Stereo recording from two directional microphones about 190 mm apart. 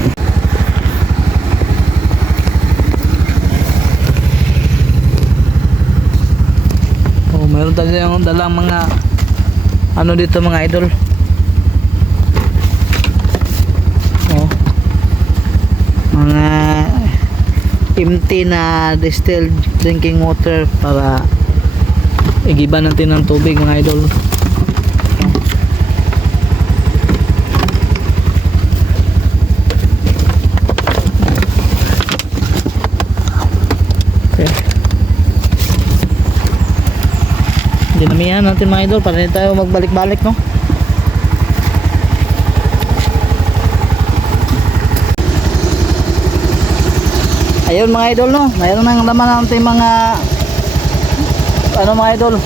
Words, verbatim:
Oh, meron tayong dalang mga ano dito mga idol. Oh, mga empty na distilled drinking water para igiban natin ng tubig mga idol. Okay, dinamihan natin mga idol para hindi tayo magbalik-balik, no? Ayun mga idol, no, mayroon nang laman natin mga ano mga idol,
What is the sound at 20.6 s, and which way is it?
Speech, 5° left (ahead or behind).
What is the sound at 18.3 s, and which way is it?
Speech, centre (ahead or behind).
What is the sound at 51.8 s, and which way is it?
Speech, 15° left (ahead or behind).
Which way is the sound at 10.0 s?
10° left (ahead or behind).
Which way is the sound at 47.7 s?
10° left (ahead or behind).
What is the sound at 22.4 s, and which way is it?
Speech, 30° left (ahead or behind).